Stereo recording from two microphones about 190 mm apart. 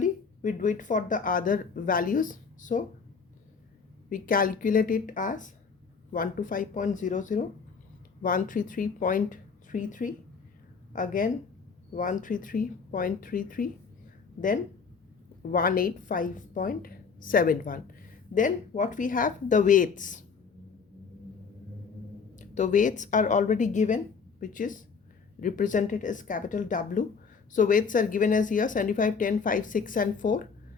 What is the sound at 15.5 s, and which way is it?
Speech, 50° left (ahead or behind).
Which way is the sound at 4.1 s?
45° left (ahead or behind).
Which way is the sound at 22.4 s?
40° left (ahead or behind).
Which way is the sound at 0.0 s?
40° left (ahead or behind).